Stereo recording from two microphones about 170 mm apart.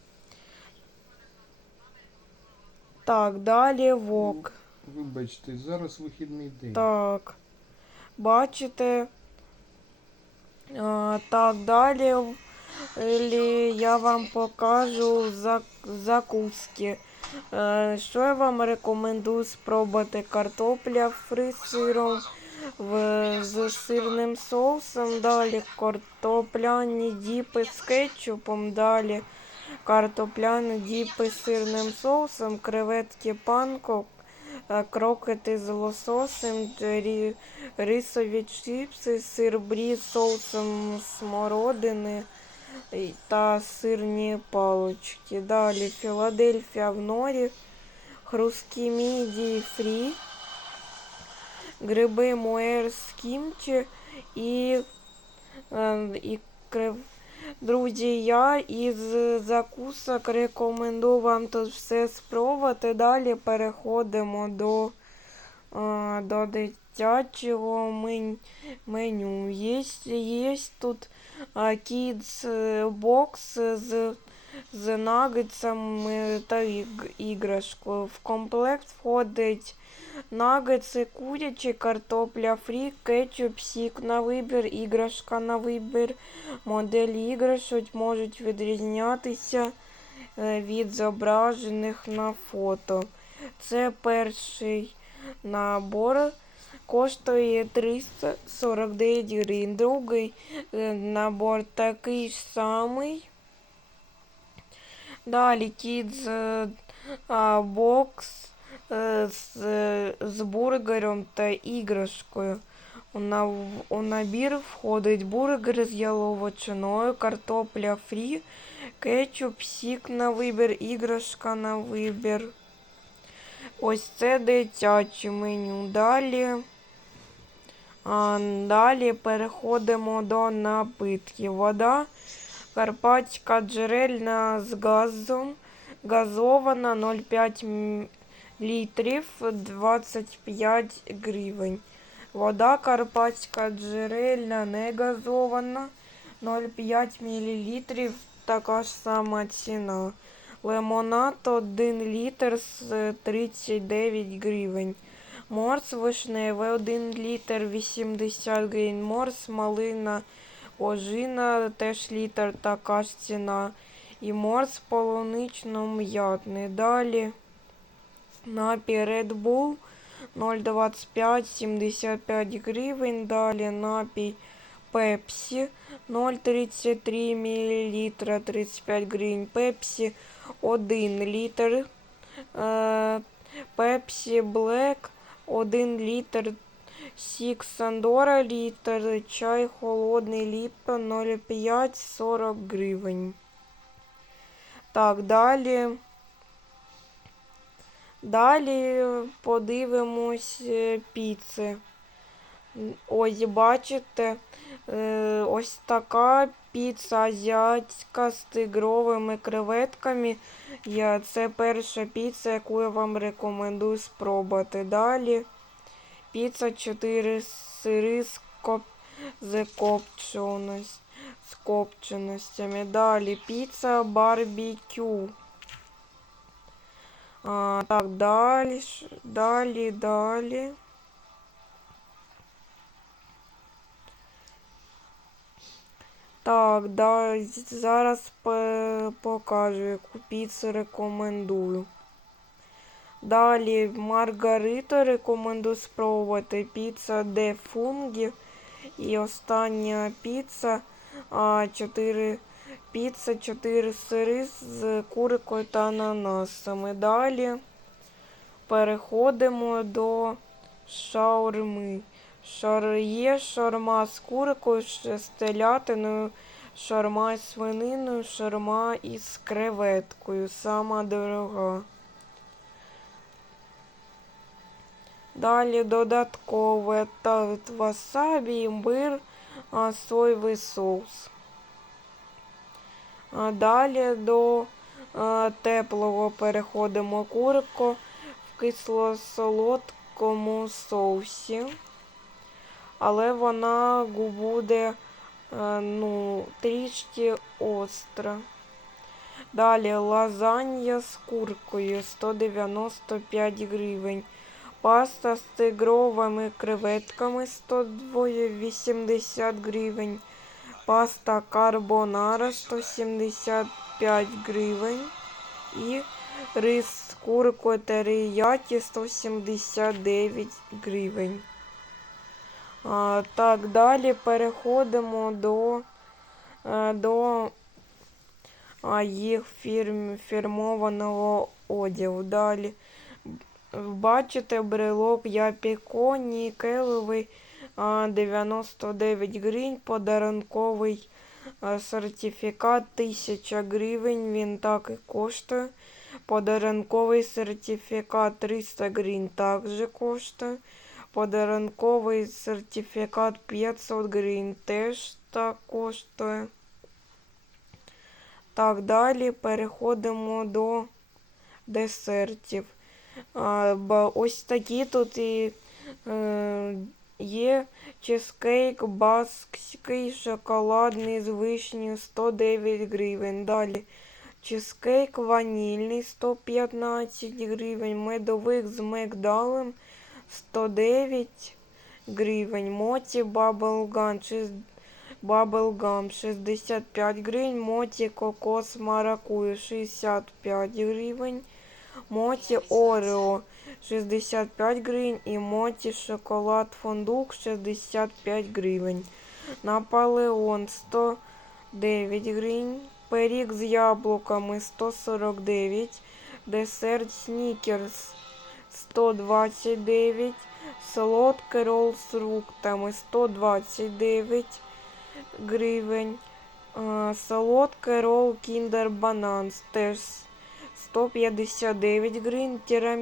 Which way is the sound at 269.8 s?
5° right (ahead or behind).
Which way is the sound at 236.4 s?
10° left (ahead or behind).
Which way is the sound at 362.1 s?
5° left (ahead or behind).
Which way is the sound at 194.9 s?
5° left (ahead or behind).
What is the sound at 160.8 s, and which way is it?
Speech, 5° left (ahead or behind).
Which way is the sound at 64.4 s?
20° left (ahead or behind).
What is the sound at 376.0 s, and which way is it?
Speech, 10° left (ahead or behind).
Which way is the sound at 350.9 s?
10° left (ahead or behind).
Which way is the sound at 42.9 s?
15° left (ahead or behind).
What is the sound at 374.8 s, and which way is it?
Speech, 10° left (ahead or behind).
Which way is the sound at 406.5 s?
10° left (ahead or behind).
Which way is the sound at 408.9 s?
10° left (ahead or behind).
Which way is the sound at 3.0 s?
5° left (ahead or behind).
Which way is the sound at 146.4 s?
15° left (ahead or behind).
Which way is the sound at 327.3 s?
5° right (ahead or behind).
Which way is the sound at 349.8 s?
10° left (ahead or behind).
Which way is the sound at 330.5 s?
5° right (ahead or behind).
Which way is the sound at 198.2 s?
5° left (ahead or behind).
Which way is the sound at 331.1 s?
15° left (ahead or behind).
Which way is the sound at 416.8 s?
10° left (ahead or behind).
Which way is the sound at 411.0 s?
15° left (ahead or behind).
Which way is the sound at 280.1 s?
5° left (ahead or behind).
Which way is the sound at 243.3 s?
15° left (ahead or behind).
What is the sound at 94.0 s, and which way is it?
Speech, 5° left (ahead or behind).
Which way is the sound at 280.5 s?
20° right (ahead or behind).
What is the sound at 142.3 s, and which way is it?
Speech, 10° left (ahead or behind).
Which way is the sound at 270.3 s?
5° left (ahead or behind).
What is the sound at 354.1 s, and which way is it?
Speech, centre (ahead or behind).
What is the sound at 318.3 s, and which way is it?
Speech, centre (ahead or behind).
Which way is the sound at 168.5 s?
5° left (ahead or behind).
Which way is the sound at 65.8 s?
5° left (ahead or behind).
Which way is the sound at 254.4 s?
15° left (ahead or behind).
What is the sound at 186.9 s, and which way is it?
Speech, 5° left (ahead or behind).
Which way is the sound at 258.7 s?
5° left (ahead or behind).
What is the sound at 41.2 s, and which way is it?
Speech, 10° left (ahead or behind).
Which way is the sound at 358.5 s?
10° left (ahead or behind).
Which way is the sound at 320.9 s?
50° left (ahead or behind).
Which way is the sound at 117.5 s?
10° left (ahead or behind).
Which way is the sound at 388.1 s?
15° left (ahead or behind).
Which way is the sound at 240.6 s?
5° left (ahead or behind).